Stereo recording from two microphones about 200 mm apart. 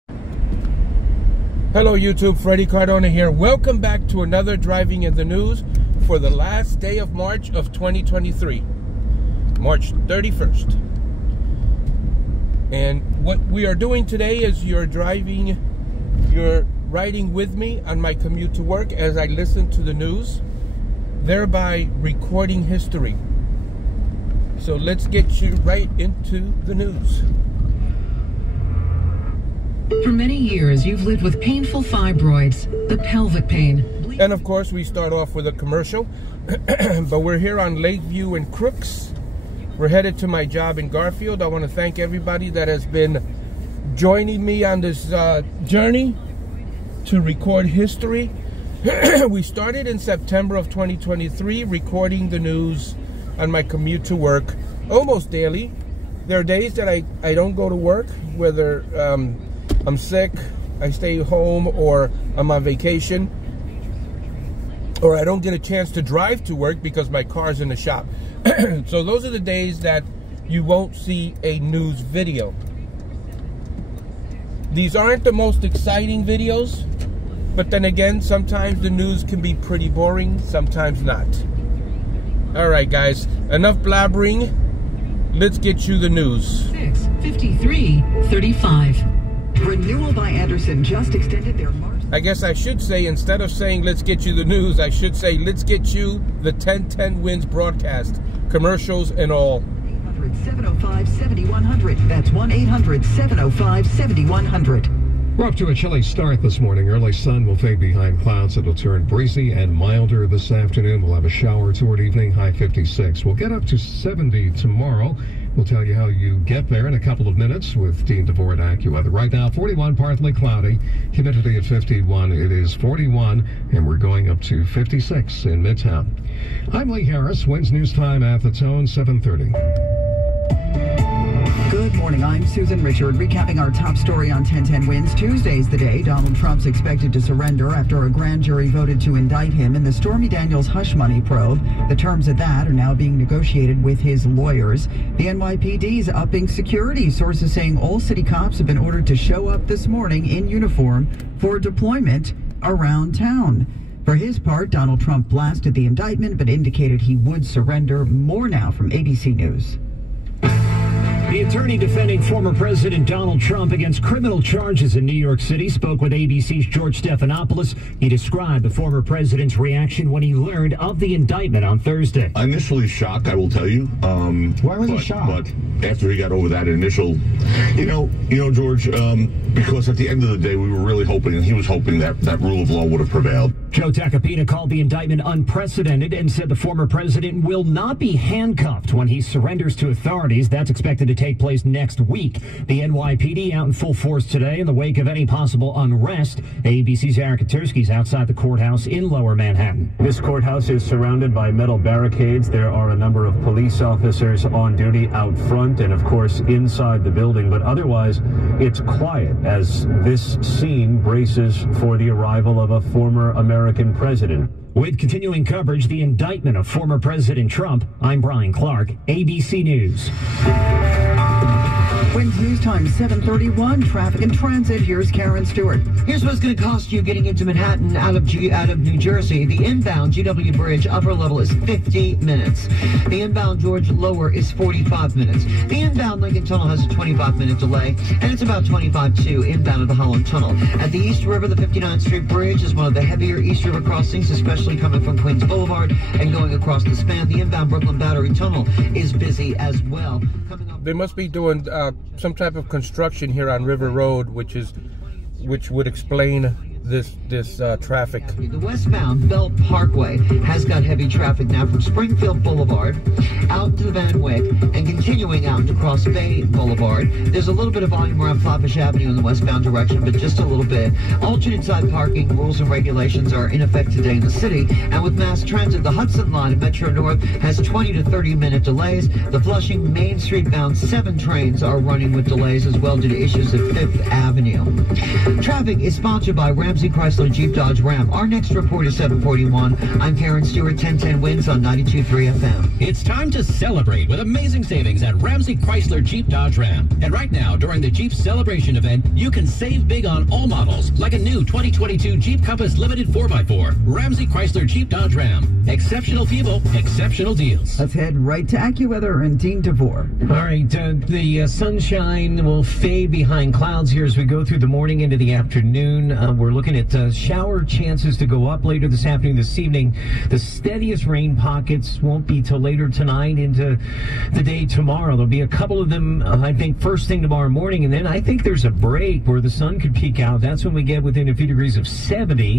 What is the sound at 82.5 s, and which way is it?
Speech, 20° right (ahead or behind).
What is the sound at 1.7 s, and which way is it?
Speech, 20° right (ahead or behind).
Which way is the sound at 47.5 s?
25° right (ahead or behind).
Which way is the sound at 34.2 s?
20° right (ahead or behind).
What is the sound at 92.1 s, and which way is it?
Speech, 20° right (ahead or behind).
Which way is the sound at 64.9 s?
15° right (ahead or behind).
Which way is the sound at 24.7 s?
20° right (ahead or behind).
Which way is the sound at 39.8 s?
20° right (ahead or behind).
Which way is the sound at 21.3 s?
20° right (ahead or behind).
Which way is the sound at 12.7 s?
20° right (ahead or behind).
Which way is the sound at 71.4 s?
15° right (ahead or behind).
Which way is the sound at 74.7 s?
20° right (ahead or behind).